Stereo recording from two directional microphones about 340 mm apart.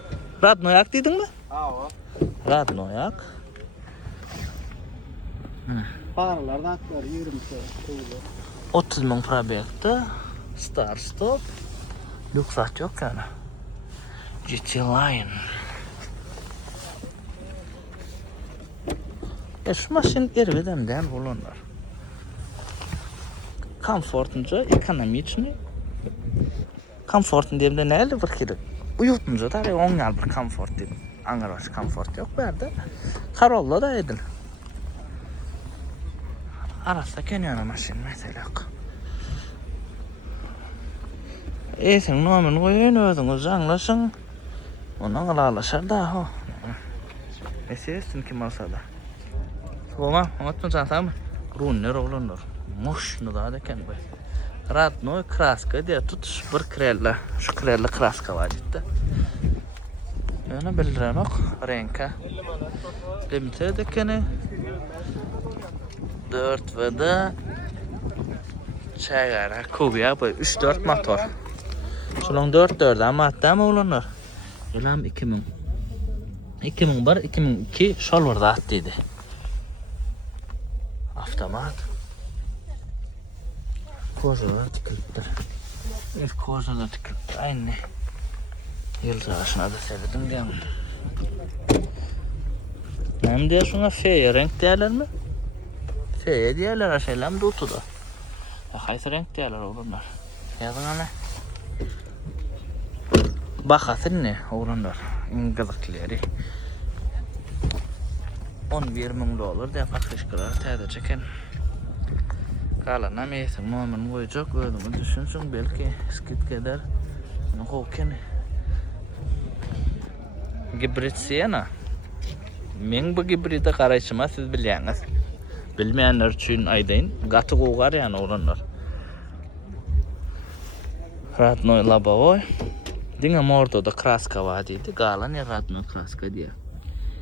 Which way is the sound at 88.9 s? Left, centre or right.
Left.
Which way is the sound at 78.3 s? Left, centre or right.
Centre.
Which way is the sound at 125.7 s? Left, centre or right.
Centre.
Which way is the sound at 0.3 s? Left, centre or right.
Left.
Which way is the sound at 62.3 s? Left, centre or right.
Centre.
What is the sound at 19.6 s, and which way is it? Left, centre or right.
Speech, centre.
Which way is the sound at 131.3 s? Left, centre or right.
Left.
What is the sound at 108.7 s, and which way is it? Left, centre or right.
Speech, centre.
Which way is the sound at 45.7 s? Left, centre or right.
Centre.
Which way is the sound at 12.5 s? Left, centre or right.
Centre.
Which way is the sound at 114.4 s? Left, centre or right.
Centre.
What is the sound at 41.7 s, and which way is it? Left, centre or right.
Speech, left.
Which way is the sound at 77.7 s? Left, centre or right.
Centre.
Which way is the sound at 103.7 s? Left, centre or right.
Centre.